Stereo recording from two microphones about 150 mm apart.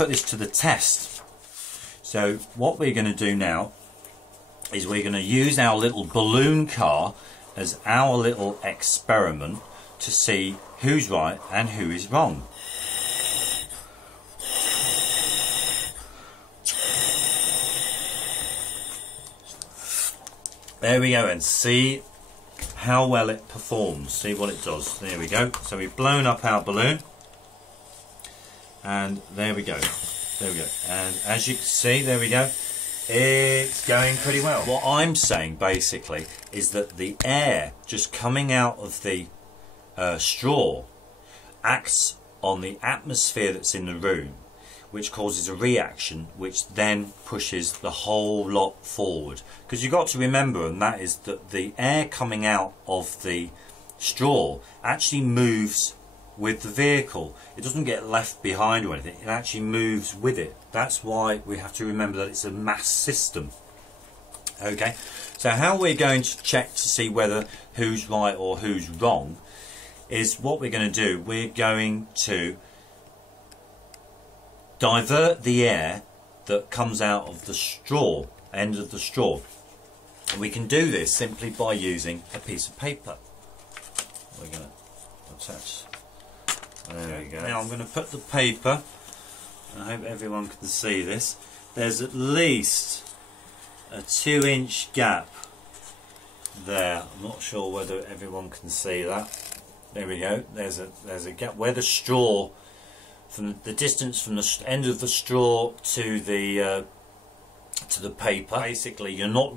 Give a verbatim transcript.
put this to the test. So what we're going to do now is we're going to use our little balloon car as our little experiment to see who's right and who is wrong. There we go, and see how well it performs, see what it does. There we go. So we've blown up our balloon, and there we go. There we go. And as you can see, there we go. It's going pretty well. What I'm saying basically is that the air just coming out of the uh, straw acts on the atmosphere that's in the room, which causes a reaction which then pushes the whole lot forward. Because you've got to remember, and that is that the air coming out of the straw actually moves with the vehicle. It doesn't get left behind or anything, it actually moves with it. That's why we have to remember that it's a mass system. Okay, so how we're going to check to see whether who's right or who's wrong is what we're going to do. We're going to divert the air that comes out of the straw, end of the straw. And we can do this simply by using a piece of paper. We're going to attach. There we go. Now I'm going to put the paper, I hope everyone can see this. There's at least a two inch gap there. I'm not sure whether everyone can see that. There we go. There's a there's a gap where the straw, from the distance from the end of the straw to the uh, to the paper. Basically, you're not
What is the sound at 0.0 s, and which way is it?
Speech, 5° right (ahead or behind).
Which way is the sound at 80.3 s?
5° right (ahead or behind).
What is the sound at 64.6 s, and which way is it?
Speech, 10° right (ahead or behind).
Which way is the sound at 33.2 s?
15° right (ahead or behind).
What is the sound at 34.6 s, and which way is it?
Speech, centre (ahead or behind).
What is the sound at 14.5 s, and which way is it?
Snort, centre (ahead or behind).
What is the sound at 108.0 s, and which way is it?
Speech, 5° right (ahead or behind).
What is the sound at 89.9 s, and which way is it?
Speech, centre (ahead or behind).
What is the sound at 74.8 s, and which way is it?
Speech, centre (ahead or behind).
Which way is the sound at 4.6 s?
5° right (ahead or behind).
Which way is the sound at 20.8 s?
5° right (ahead or behind).